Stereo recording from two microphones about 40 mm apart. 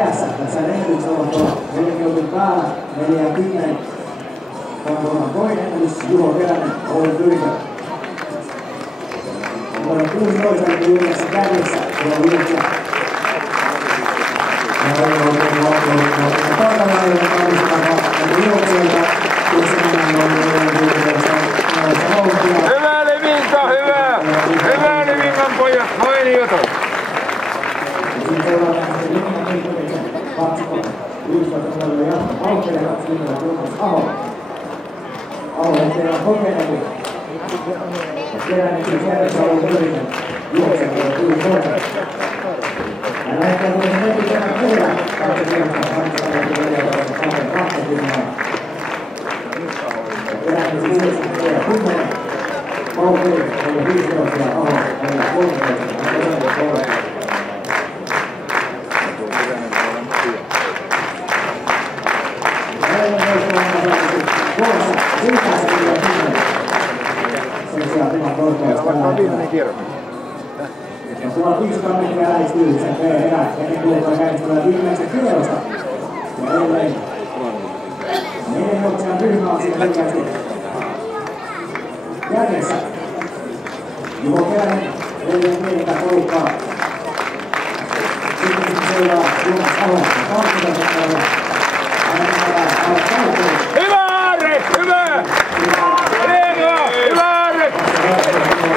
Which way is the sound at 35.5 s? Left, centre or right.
Centre.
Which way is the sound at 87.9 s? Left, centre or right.
Centre.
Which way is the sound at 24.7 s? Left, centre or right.
Right.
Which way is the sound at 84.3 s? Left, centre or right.
Centre.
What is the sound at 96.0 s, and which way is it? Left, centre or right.
Run, right.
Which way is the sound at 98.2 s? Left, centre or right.
Centre.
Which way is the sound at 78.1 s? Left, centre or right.
Centre.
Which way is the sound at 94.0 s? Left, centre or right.
Right.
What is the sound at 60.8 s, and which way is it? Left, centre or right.
Applause, right.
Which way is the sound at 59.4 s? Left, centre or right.
Right.